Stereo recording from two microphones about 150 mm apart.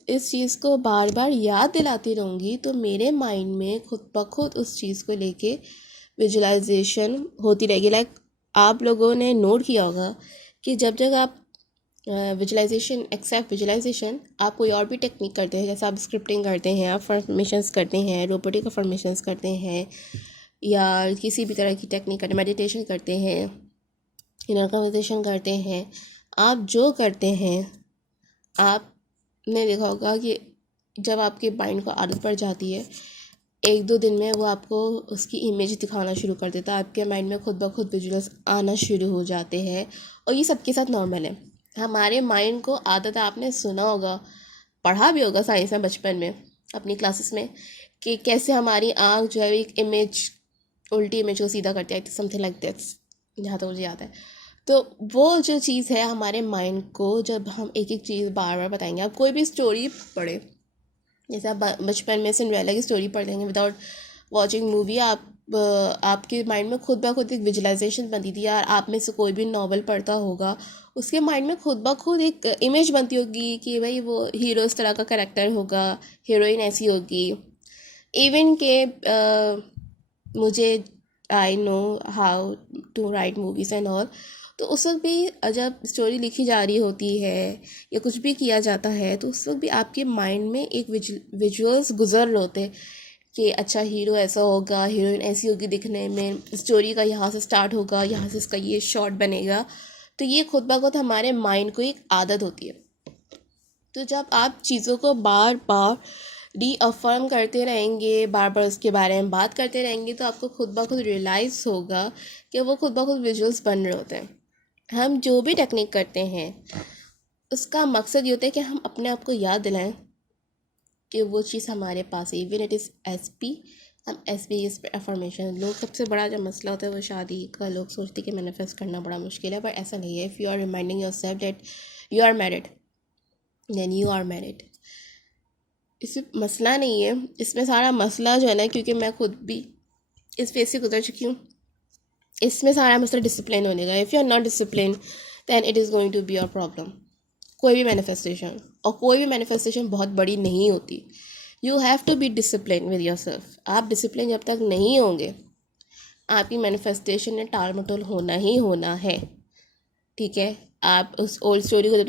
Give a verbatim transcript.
इस चीज़ को बार बार याद दिलाती रहूँगी तो मेरे माइंड में खुद ब खुद उस चीज़ को लेके विजुअलाइजेशन होती रहेगी। लाइक आप लोगों ने नोट किया होगा कि जब जब आप विजुअलाइजेशन एक्सेप्ट विजुअलाइजेशन आप कोई और भी टेक्निक करते हैं, जैसे आप स्क्रिप्टिंग करते हैं, आप फॉर्मेशंस करते हैं, रोबोटिक फॉर्मेशंस करते हैं, या किसी भी तरह की टेक्निक करते, मेडिटेशन करते हैं, इनर कन्वर्सेशन करते हैं, आप जो करते हैं आपने देखा होगा कि जब आपके माइंड को आदत पड़ जाती है एक दो दिन में वो आपको उसकी इमेज दिखाना शुरू कर देता है। आपके माइंड में खुद ब खुद विजुअल्स आना शुरू हो जाते हैं और ये सबके साथ नॉर्मल है। हमारे माइंड को आदत, आपने सुना होगा, पढ़ा भी होगा साइंस में बचपन में अपनी क्लासेस में, कि कैसे हमारी आँख जो है एक इमेज, उल्टी इमेज को सीधा करती है, समथिंग लाइक दैट्स, जहाँ तक मुझे याद है। तो वो जो चीज़ है हमारे माइंड को, जब हम एक एक चीज़ बार बार बताएंगे, आप कोई भी स्टोरी पढ़े, जैसे आप बचपन में सिंड्रेला की स्टोरी पढ़ देंगे विदाउट वॉचिंग मूवी, आप आपके माइंड में खुद ब खुद एक विजुअलाइजेशन बनती थी। यार आप में से कोई भी नॉवल पढ़ता होगा, उसके माइंड में खुद ब खुद एक इमेज बनती होगी कि भाई वो हीरो इस तरह का कैरेक्टर होगा, हीरोइन ऐसी होगी। इवन के uh, मुझे I know how to right movies and all, तो उस वक्त भी जब स्टोरी लिखी जा रही होती है या कुछ भी किया जाता है तो उस वक्त भी आपके माइंड में एक विजुअल्स गुजर रहे होते कि अच्छा हीरो ऐसा होगा, हीरोइन ऐसी होगी दिखने में, स्टोरी का यहाँ से स्टार्ट होगा, यहाँ से इसका ये शॉट बनेगा। तो ये खुद ब खुद हमारे माइंड को एक आदत होती है। तो जब आप चीज़ों को बार बार रीअफर्म करते रहेंगे, बार बार उसके बारे में बात करते रहेंगे, तो आपको खुद ब खुद रियलाइज़ होगा कि वो खुद ब खुद विजुअल्स बन रहे होते हैं। हम जो भी टेक्निक करते हैं उसका मकसद ये होता है कि हम अपने आप को याद दिलाएं कि वो चीज़ हमारे पास है। Even it is S P, हम एस पी इस पर अफर्मेशन, लोग सबसे बड़ा जो मसला होता है वो शादी का, लोग सोचते कि मैनिफेस्ट करना बड़ा मुश्किल है, पर ऐसा नहीं है। If you are reminding your self that you are married, then you are married. इसमें मसला नहीं है, इसमें सारा मसला जो है ना, क्योंकि मैं खुद भी इस फेज से गुजर चुकी हूँ, इसमें सारा मसला डिसिप्लिन होने का। If you are not discipline then it is going to be your problem. कोई भी मैनिफेस्टेशन, और कोई भी मैनिफेस्टेशन बहुत बड़ी नहीं होती। You have to be discipline with your self. आप डिसिप्लिन जब तक नहीं होंगे, आपकी मैनिफेस्टेशन में टाल मटोल होना ही होना है। ठीक है, आप उस ओल्ड स्टोरी को जब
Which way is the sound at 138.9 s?
55° left (ahead or behind).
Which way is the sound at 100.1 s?
55° left (ahead or behind).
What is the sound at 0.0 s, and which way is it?
Speech, 45° left (ahead or behind).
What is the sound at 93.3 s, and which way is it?
A woman's voice, 65° left (ahead or behind).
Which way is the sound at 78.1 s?
55° left (ahead or behind).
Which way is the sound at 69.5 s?
55° left (ahead or behind).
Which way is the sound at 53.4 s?
60° left (ahead or behind).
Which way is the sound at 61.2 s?
60° left (ahead or behind).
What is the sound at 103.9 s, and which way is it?
A woman's voice, 50° left (ahead or behind).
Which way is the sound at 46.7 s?
65° left (ahead or behind).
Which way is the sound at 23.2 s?
60° left (ahead or behind).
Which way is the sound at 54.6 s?
50° left (ahead or behind).